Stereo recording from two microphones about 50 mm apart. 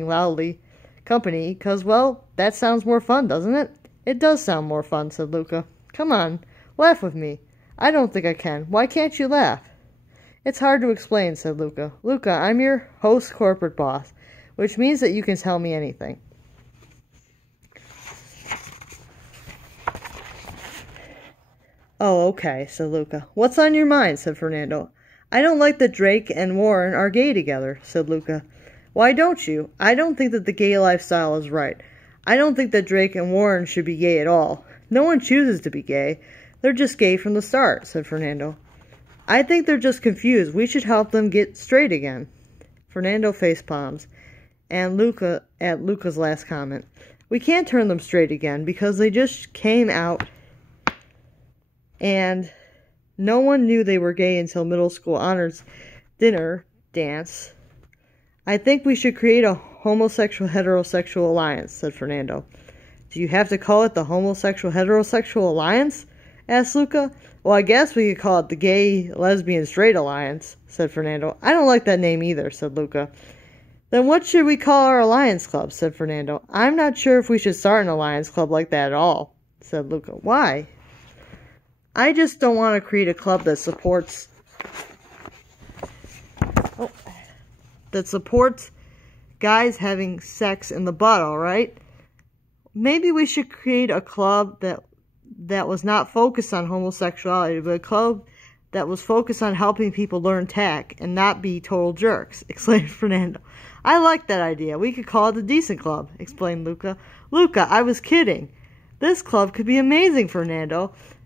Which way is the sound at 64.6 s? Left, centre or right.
Left.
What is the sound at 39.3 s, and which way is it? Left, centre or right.
Speech, left.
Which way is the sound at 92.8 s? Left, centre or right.
Left.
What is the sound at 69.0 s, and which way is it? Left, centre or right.
Speech, left.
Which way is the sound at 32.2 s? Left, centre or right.
Left.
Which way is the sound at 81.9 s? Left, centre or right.
Left.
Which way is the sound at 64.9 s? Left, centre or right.
Left.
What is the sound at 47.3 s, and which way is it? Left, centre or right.
Speech, left.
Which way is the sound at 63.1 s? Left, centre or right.
Left.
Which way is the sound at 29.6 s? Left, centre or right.
Left.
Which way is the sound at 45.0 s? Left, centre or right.
Left.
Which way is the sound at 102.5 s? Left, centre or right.
Left.